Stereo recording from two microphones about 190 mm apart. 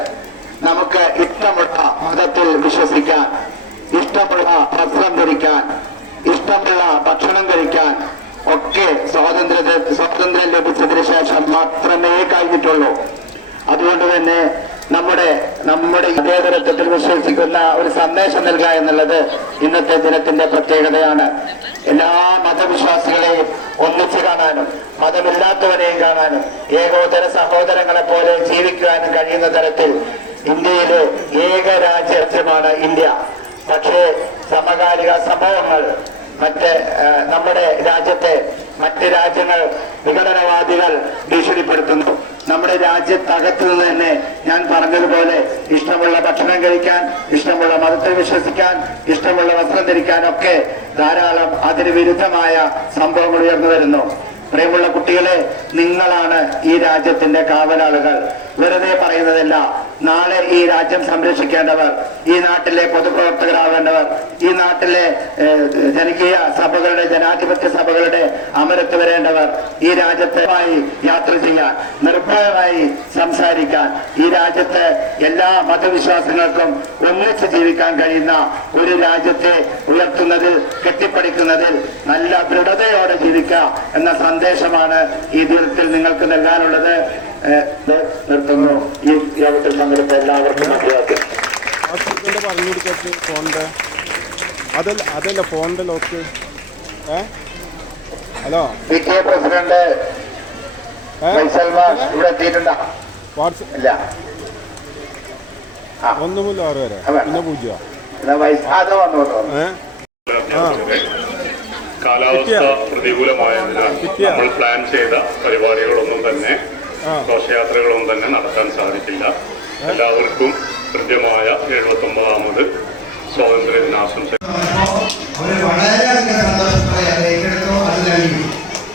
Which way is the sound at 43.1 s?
40° right (ahead or behind).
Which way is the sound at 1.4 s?
35° right (ahead or behind).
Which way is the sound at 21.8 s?
35° right (ahead or behind).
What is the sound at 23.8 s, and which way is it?
A man's voice, 35° right (ahead or behind).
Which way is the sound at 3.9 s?
35° right (ahead or behind).